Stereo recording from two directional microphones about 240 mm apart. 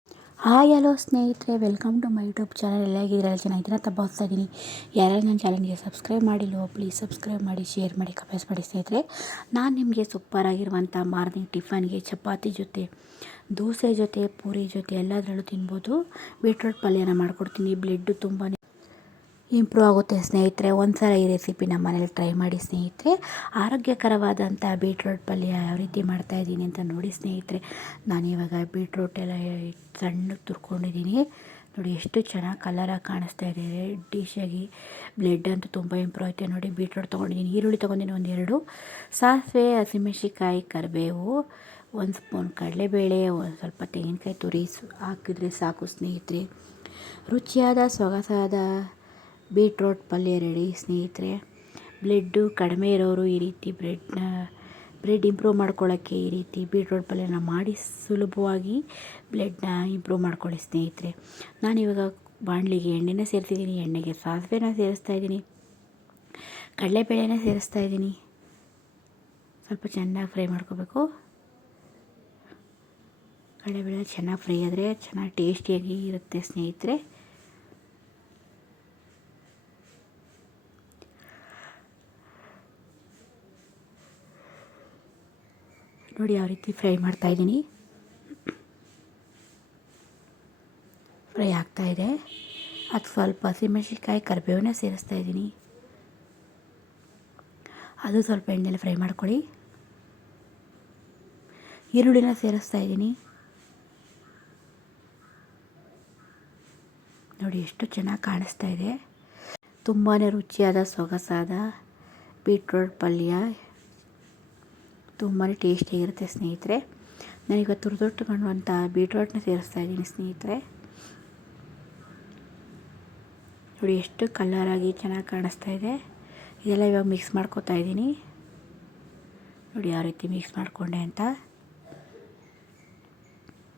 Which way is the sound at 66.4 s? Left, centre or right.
Centre.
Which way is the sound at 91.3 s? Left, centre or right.
Centre.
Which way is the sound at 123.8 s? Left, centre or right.
Centre.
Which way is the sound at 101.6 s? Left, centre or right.
Centre.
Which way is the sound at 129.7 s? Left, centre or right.
Centre.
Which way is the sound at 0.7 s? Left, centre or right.
Centre.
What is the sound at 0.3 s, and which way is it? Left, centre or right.
A woman's voice, centre.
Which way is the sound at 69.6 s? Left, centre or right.
Centre.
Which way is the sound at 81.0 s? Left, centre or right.
Centre.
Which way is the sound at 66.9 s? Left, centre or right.
Centre.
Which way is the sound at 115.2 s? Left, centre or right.
Centre.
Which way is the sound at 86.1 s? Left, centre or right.
Centre.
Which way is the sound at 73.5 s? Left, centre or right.
Centre.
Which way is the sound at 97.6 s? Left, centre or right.
Centre.